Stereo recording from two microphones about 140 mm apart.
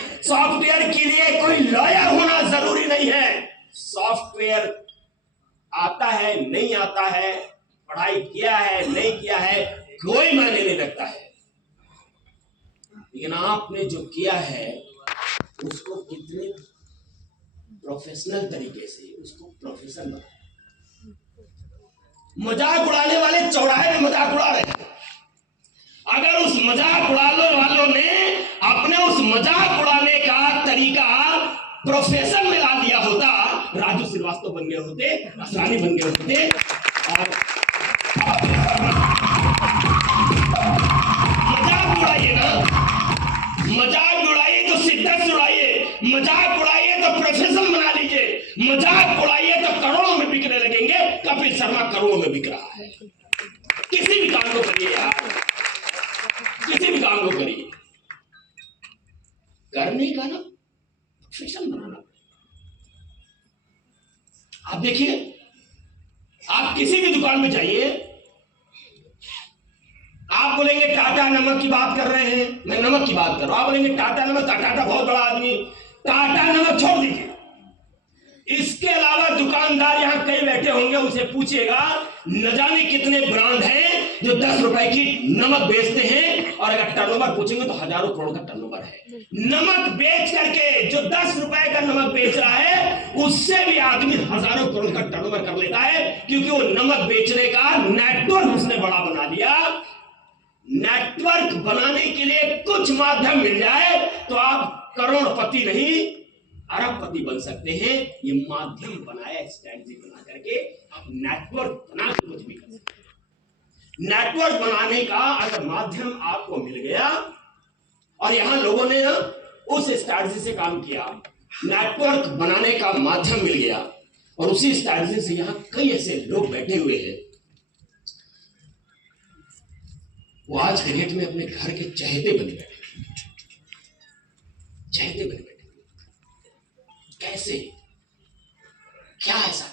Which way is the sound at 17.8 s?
35° right (ahead or behind).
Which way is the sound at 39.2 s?
55° right (ahead or behind).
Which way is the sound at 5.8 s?
30° right (ahead or behind).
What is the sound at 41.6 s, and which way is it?
Music, 20° right (ahead or behind).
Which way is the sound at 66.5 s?
15° right (ahead or behind).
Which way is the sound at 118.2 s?
25° right (ahead or behind).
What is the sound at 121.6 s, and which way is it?
A man's voice, 25° right (ahead or behind).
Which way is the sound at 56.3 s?
55° right (ahead or behind).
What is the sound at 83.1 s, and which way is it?
A man's voice, 20° right (ahead or behind).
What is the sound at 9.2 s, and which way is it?
A man's voice, 30° right (ahead or behind).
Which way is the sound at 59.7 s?
15° right (ahead or behind).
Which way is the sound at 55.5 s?
55° right (ahead or behind).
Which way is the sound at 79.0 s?
15° right (ahead or behind).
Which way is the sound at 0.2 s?
30° right (ahead or behind).